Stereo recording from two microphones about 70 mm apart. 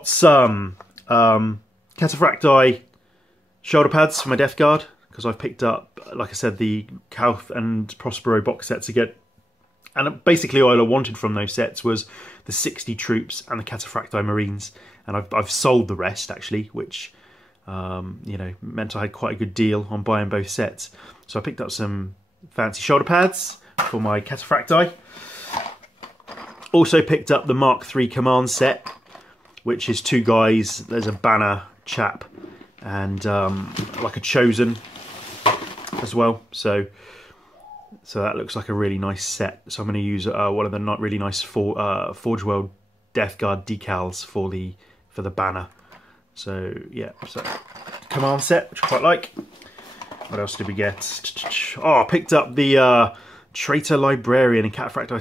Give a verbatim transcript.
some um, Cataphracti shoulder pads for my Death Guard, because I've picked up, like I said, the Calth and Prospero box sets again. And basically all I wanted from those sets was the sixty troops and the Cataphracti Marines. And I've, I've sold the rest, actually, which, um, you know, meant I had quite a good deal on buying both sets. So I picked up some fancy shoulder pads for my Cataphracti. Also picked up the Mark three command set, which is two guys. There's a banner chap and um, like a chosen as well. So so that looks like a really nice set. So I'm going to use uh, one of the not really nice for, uh, Forge World Death Guard decals for the for the banner. So yeah, so command set, which I quite like. What else did we get? Oh, I picked up the uh, Traitor Librarian and Cataphracti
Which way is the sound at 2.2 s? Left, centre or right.
Centre.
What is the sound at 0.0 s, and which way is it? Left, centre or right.
Speech, left.